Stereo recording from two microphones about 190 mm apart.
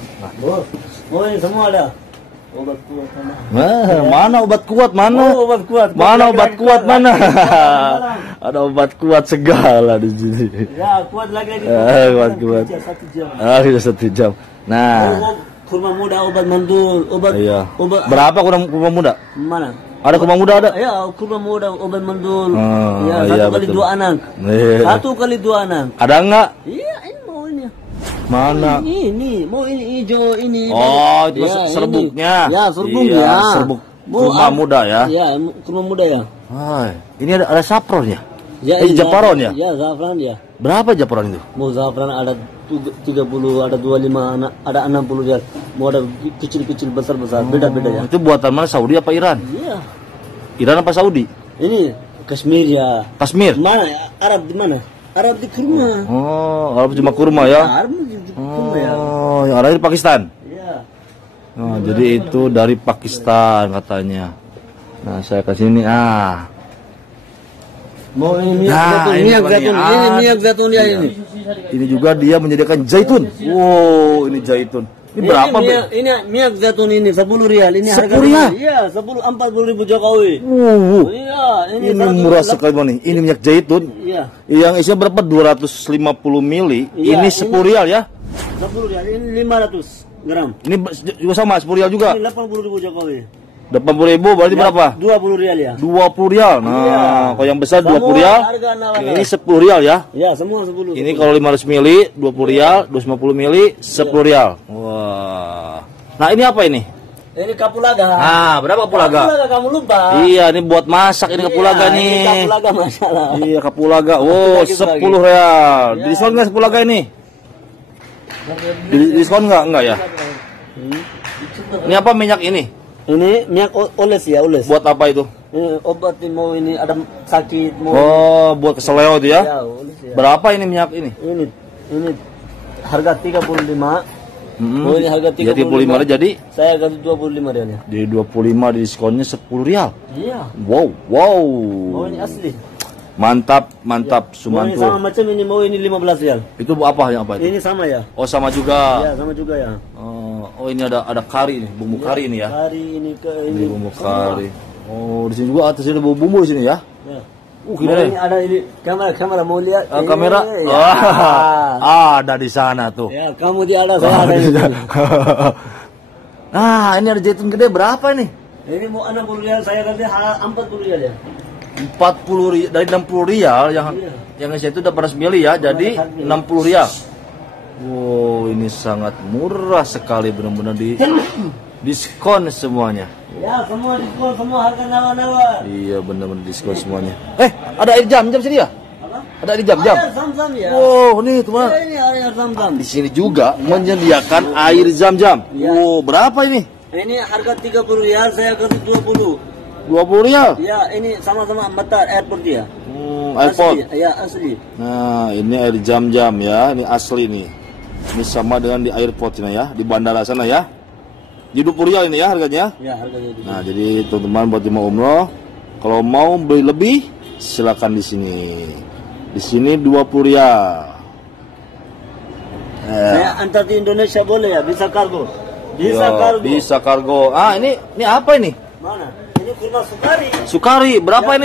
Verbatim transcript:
Oh, oh ini semua ada. Obat kuat mana? Nah, ya. Mana obat kuat mana? Oh, obat kuat. Mana obat kuat mana? Ada obat kuat segala di sini. Ya, kuat lagi-lagi. Ah, kuat kuat. Satu jam. Ah, satu jam. Nah. Oh, kurma muda obat mandul, obat. Iya. Obat. Berapa kurma, kurma muda? Mana? Ada kurma muda ada? Ya, kurma muda obat mandul. Oh, ya, satu iya, kali betul. Dua anak. Iya. Satu kali dua anak. Ada enggak? Iya, ini mau ini. Mana? Oh, ini, ini, mau ini hijau ini. Oh, itu ya, serbuknya. Ini. Ya, serbuknya. Iya, serbuk kurma muda ya. Iya, kurma muda ya. Hai, ini ada ada saffron ya? Ya, ini japaron ya? Ya, saffron ya. Berapa japaron itu? Mau saffron ada tiga puluh, ada dua puluh lima, ada enam puluh ya. Mau ada kecil-kecil, besar-besar, beda-beda ya. Itu buatan mana, Saudi apa Iran? Iya. Iran apa Saudi? Ini Kashmir ya. Kashmir? Mana? Arab di mana? Arab di kurma. Oh, Arab cuma kurma ya? Arab di kurma ya. Oh, yang Arab di Pakistan? Iya. Oh, jadi itu dari Pakistan katanya. Nah, saya kasih ini ah. Mau ini minyak zaitun, minyak zaitun, ini minyak zaitun ya ini. Ini juga dia menyediakan zaitun. Wow, ini zaitun. Ini berapa? Ini minyak, ini minyak zaitun ini sepuluh rial. Ini harga rial? Iya, sepuluh empat puluh ribu Jokowi. Wow. Iya, ini, ini murah sekali nih. Ini minyak zaitun. Iya. Yang isinya berapa? dua ratus lima puluh mili. Iya, ini sepuluh rial ya? sepuluh rial. Ini lima ratus gram. Ini juga sama sepuluh rial juga. Ini delapan puluh ribu Jokowi. delapan puluh ribu berarti ya, berapa? dua puluh rial ya. dua puluh rial. Nah, iya. Kalau yang besar semua dua puluh rial. Ini sepuluh rial ya. Ya, semua sepuluh. Ini kalau lima ratus mili dua puluh rial, dua ratus lima puluh mili sepuluh rial. Wah. Nah, ini apa ini? Ini kapulaga. Ah, berapa kapulaga? Kapulaga kamu lupa. Iya, ini buat masak ini kapulaga iya, nih. Ini kapulaga masalah. Iya, kapulaga. Wow, sepuluh rial. Ya. Diskon enggak kapulaga ini? Diskon enggak? Enggak ya? Hmm. Ini apa minyak ini? Ini minyak oles ya, oles. Buat apa itu? Ini obat mau ini ada sakit mau. Oh, buat keseleo itu ya? Ya, oles ya. Berapa ini minyak ini? Ini ini harga tiga puluh lima. Hmm. Oh, ini harga tiga puluh lima. Jadi saya kasih dua puluh lima rialnya. Jadi dua puluh lima diskonnya sepuluh rial. Iya. Wow, wow. Oh, ini asli. Mantap, mantap ya. Sumanto. Mau ini sama macam ini mau ini lima belas rial. Itu apa yang apa itu? Ini sama ya. Oh, sama juga. Iya, sama juga ya. Oh. Oh, ini ada ada kari nih, bumbu ya, kari ini ya. Kari ini ke ini, ini bumbu kari. Oh, di sini juga atas ini bumbu bumbu di sini ya. Ya. Uh, oh, ini ada ini kamera kamera mau lihat. Uh, kamera. Ya. Oh, ada di sana tuh. Ya, kamu di ada saya oh, ada di sana. Nah, ini ada zaitun gede berapa ini? Ini mau enam puluh rial, saya kasih empat puluh rial ya. empat puluh rial dari enam puluh rial yang iya. Yang saya itu udah pernah milih ya, jadi enam puluh rial. Wow, ini sangat murah sekali benar-benar di diskon semuanya. Ya, semua diskon, semua harga nawa-nawa. Iya, benar-benar diskon semuanya. Eh, ada air jam-jam sini ya? Apa? Ada air jam-jam. Ada zam-zam ya. Oh, nih teman. Ya, ini air zam-zam. Di sini juga menyediakan air zam-zam. Ya. Oh, berapa ini? Ini harga tiga puluh rial, saya kasih dua puluh. dua puluh rial? Ya, ini sama-sama mata airport ya. Hmm, airport. Asli, ya, asli. Nah, ini air jam-jam ya, ini asli nih. Ini sama dengan di airport sana ya, di bandara sana ya. Di dua puluh rial ini ya harganya. Ya, harganya itu. Nah, jadi teman-teman buat yang mau umroh, kalau mau beli lebih silakan di sini. Di sini dua puluh rial. Eh. Saya antar di Indonesia boleh ya, bisa kargo. Bisa yo, kargo. Bisa kargo. Ah, ini ini apa ini? Mana? Ini kurma sukari. Sukari, berapa ya. Ini?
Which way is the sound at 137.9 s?
5° left (ahead or behind).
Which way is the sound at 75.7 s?
55° right (ahead or behind).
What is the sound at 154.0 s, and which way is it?
Speech, 10° left (ahead or behind).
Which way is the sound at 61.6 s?
Centre (ahead or behind).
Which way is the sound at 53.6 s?
35° right (ahead or behind).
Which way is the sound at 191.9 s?
45° right (ahead or behind).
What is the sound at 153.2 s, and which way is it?
Speech, 25° left (ahead or behind).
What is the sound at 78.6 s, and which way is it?
A man's voice, 50° right (ahead or behind).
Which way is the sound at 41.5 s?
25° right (ahead or behind).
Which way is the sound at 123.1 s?
40° left (ahead or behind).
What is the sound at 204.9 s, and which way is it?
Speech, 25° left (ahead or behind).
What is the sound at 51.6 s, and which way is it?
Speech, 20° right (ahead or behind).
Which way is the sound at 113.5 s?
10° left (ahead or behind).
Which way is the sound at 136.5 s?
25° left (ahead or behind).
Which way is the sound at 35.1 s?
30° right (ahead or behind).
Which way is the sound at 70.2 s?
50° right (ahead or behind).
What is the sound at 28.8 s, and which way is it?
Music, 30° right (ahead or behind).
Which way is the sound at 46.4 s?
20° right (ahead or behind).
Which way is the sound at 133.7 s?
20° left (ahead or behind).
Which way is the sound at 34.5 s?
10° left (ahead or behind).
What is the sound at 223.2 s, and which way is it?
Speech, 55° right (ahead or behind).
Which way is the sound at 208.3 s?
25° left (ahead or behind).